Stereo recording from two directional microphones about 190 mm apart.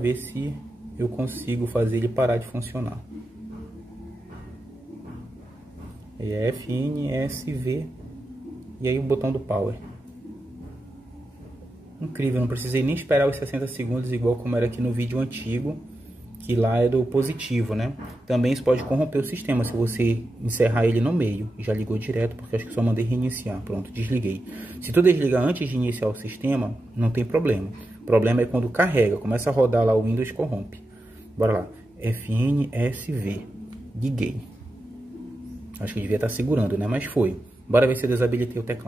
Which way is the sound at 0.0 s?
10° right (ahead or behind).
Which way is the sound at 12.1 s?
10° right (ahead or behind).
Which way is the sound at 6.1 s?
15° right (ahead or behind).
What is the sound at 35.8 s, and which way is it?
Speech, 10° right (ahead or behind).